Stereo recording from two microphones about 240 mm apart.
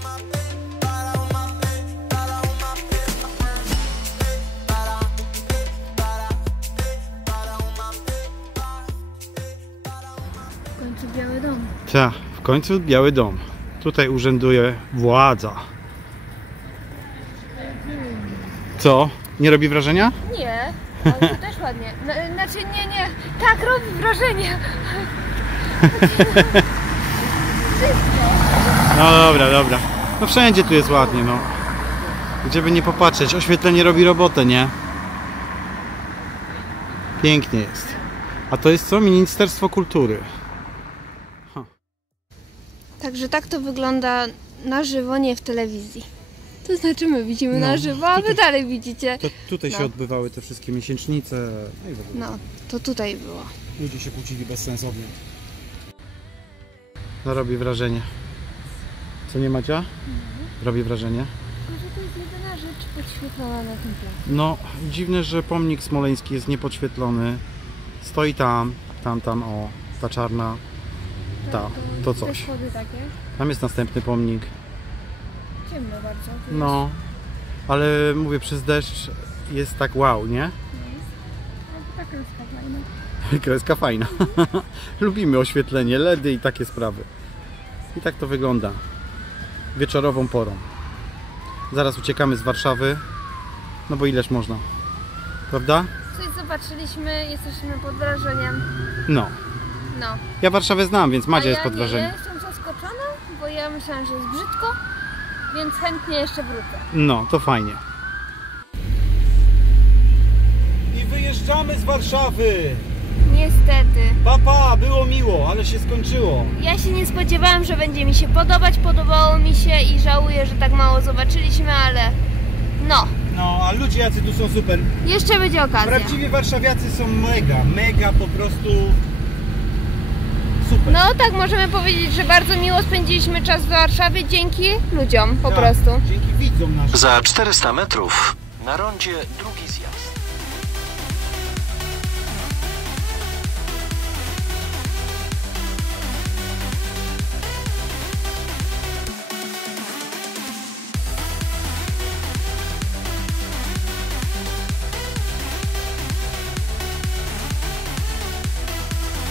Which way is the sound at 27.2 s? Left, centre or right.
Left.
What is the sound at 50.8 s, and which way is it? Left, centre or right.
Speech, right.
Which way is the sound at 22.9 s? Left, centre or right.
Centre.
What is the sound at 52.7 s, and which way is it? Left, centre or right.
Speech, centre.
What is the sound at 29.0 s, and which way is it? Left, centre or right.
Speech, centre.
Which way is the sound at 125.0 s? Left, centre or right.
Centre.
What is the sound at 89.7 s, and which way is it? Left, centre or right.
Speech, centre.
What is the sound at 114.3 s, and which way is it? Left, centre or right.
Music, left.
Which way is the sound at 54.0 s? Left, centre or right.
Right.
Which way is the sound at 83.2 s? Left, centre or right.
Centre.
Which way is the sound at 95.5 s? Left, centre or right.
Centre.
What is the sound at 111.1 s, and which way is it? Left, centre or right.
Speech, left.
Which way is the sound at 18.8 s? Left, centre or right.
Centre.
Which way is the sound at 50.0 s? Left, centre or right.
Right.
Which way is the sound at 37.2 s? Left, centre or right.
Centre.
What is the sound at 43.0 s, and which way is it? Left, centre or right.
Speech, centre.